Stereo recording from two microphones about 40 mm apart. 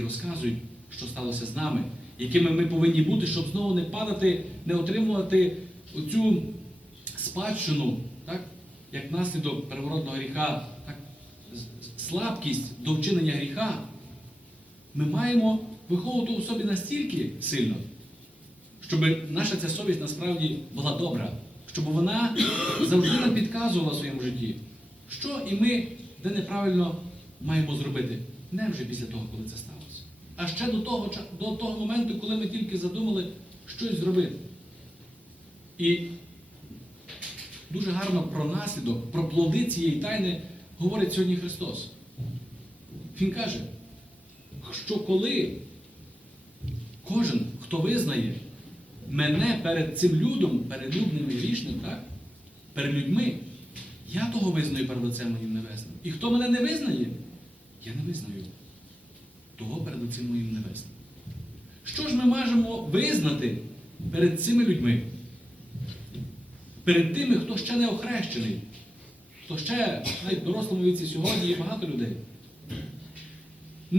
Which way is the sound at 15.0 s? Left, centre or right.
Right.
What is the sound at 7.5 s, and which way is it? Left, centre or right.
A man's voice, right.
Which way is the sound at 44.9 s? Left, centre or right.
Centre.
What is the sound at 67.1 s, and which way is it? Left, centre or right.
A woman's voice, right.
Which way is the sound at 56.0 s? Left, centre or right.
Right.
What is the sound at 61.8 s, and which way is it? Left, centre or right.
A woman's voice, right.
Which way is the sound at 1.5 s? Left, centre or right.
Right.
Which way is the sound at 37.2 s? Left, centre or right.
Right.